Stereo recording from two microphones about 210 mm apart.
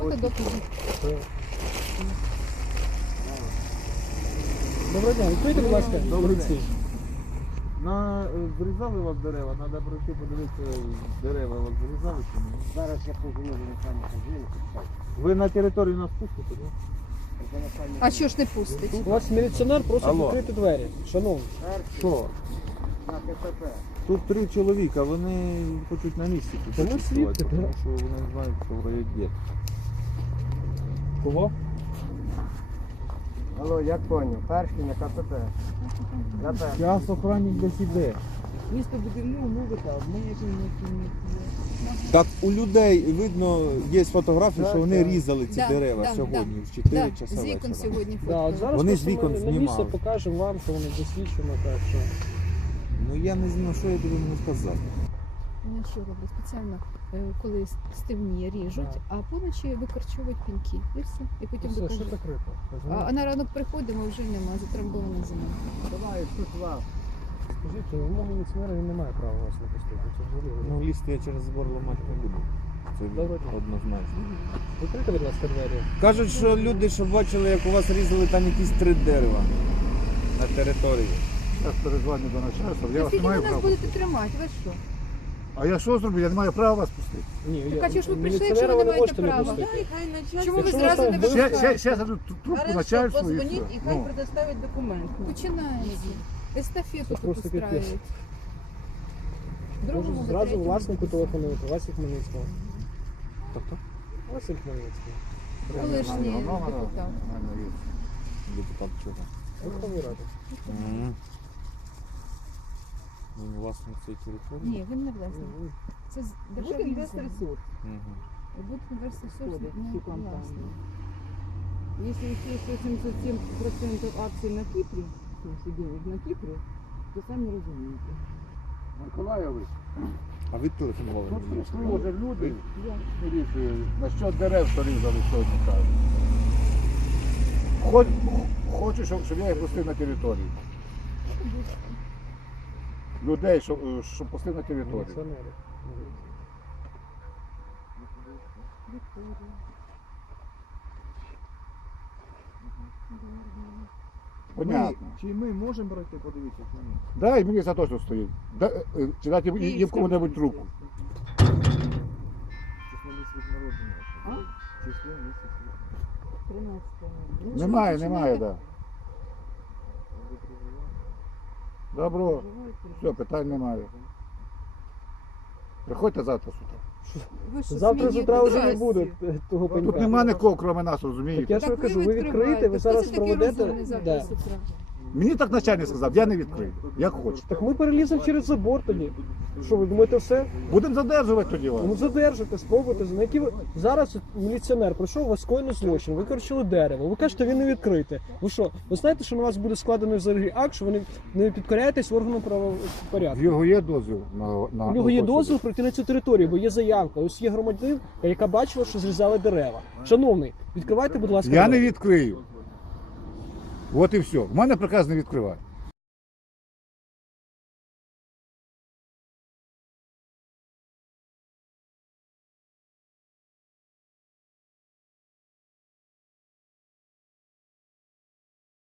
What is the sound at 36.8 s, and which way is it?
Speech, 10° left (ahead or behind).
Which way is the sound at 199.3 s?
20° left (ahead or behind).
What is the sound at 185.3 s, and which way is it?
Speech, centre (ahead or behind).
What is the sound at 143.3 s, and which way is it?
Speech, 5° left (ahead or behind).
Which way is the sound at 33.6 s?
Centre (ahead or behind).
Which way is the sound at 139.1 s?
10° left (ahead or behind).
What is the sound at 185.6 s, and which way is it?
Speech, 15° left (ahead or behind).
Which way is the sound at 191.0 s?
Centre (ahead or behind).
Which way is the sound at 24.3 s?
25° left (ahead or behind).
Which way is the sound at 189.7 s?
15° left (ahead or behind).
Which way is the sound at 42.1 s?
40° left (ahead or behind).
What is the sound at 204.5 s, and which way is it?
Speech, centre (ahead or behind).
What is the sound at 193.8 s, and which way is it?
Speech, 10° left (ahead or behind).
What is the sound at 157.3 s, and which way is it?
Speech, 15° left (ahead or behind).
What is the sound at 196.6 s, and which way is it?
Speech, 15° left (ahead or behind).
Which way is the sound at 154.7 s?
Centre (ahead or behind).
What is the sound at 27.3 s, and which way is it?
Speech, 40° left (ahead or behind).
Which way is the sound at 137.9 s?
5° left (ahead or behind).